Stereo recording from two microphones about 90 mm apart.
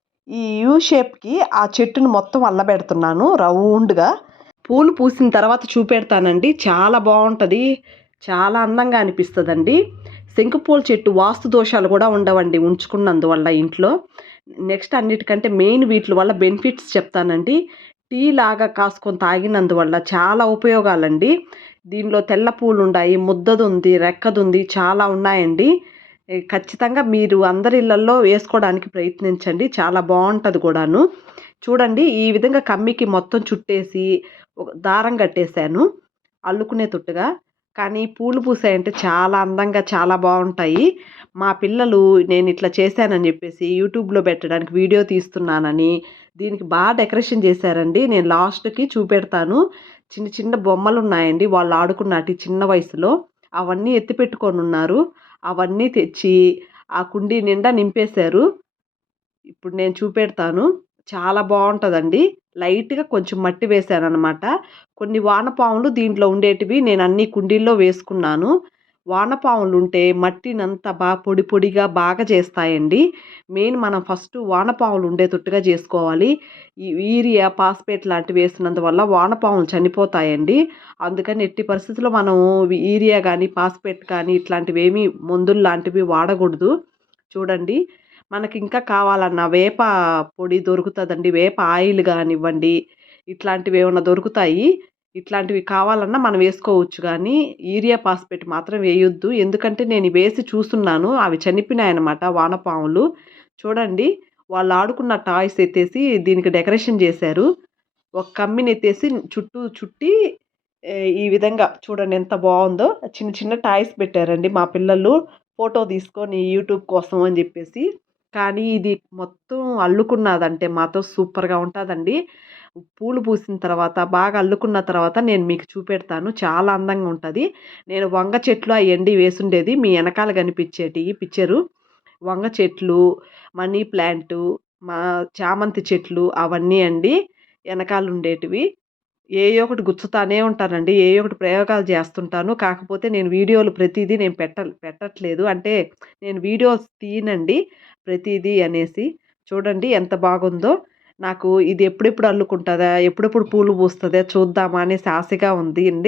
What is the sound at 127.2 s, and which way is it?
Speech, 10° right (ahead or behind).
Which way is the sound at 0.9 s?
45° right (ahead or behind).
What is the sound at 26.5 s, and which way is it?
A woman's voice, 10° right (ahead or behind).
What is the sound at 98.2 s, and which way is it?
Speech, 20° right (ahead or behind).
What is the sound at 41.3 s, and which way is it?
Speech, 15° left (ahead or behind).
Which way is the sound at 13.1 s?
60° right (ahead or behind).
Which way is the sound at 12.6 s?
40° right (ahead or behind).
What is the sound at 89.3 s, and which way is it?
Speech, 15° right (ahead or behind).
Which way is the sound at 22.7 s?
40° right (ahead or behind).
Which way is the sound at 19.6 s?
60° right (ahead or behind).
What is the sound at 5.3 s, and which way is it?
Speech, 30° right (ahead or behind).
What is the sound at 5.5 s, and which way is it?
Speech, 60° right (ahead or behind).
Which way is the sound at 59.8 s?
15° right (ahead or behind).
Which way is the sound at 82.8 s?
10° right (ahead or behind).